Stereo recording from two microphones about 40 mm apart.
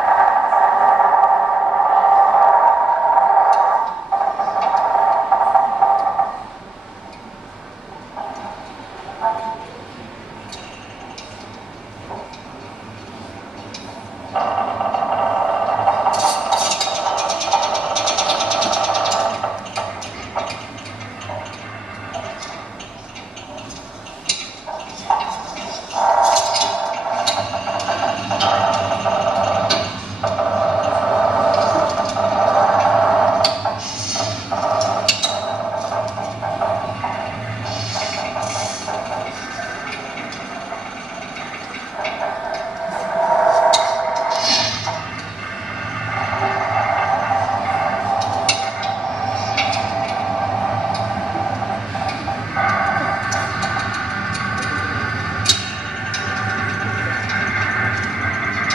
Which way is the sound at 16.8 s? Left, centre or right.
Centre.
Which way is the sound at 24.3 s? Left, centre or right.
Centre.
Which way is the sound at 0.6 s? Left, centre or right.
Centre.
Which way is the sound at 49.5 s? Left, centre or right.
Centre.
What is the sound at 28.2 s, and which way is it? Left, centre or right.
Music, centre.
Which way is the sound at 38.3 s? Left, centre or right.
Centre.